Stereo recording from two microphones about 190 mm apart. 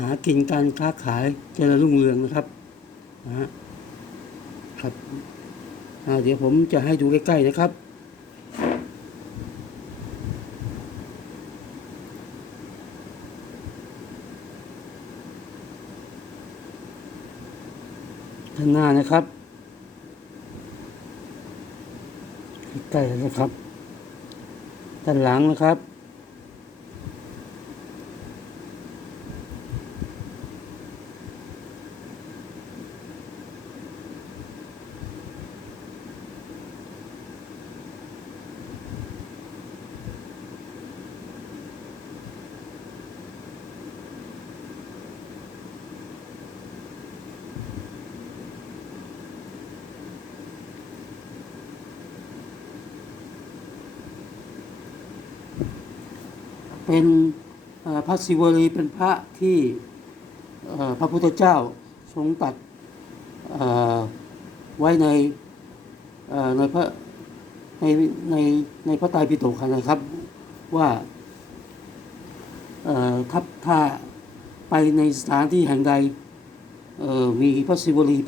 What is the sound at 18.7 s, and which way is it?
Speech, 10° left (ahead or behind).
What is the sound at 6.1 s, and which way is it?
Speech, 50° left (ahead or behind).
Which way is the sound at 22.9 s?
10° left (ahead or behind).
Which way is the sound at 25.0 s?
10° left (ahead or behind).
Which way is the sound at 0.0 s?
40° left (ahead or behind).